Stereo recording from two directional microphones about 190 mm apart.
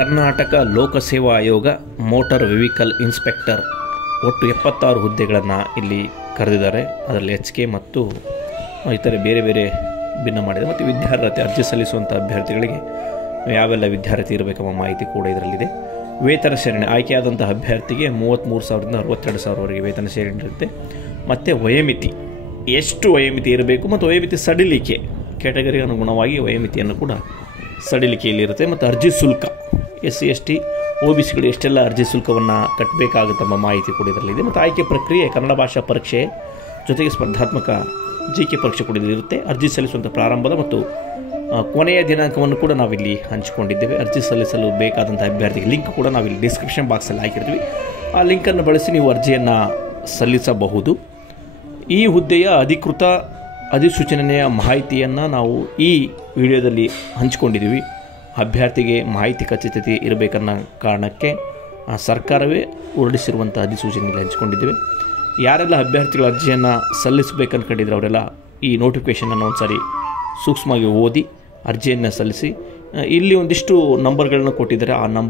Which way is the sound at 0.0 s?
50° left (ahead or behind).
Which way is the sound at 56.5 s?
40° left (ahead or behind).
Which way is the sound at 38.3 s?
45° left (ahead or behind).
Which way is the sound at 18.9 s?
45° left (ahead or behind).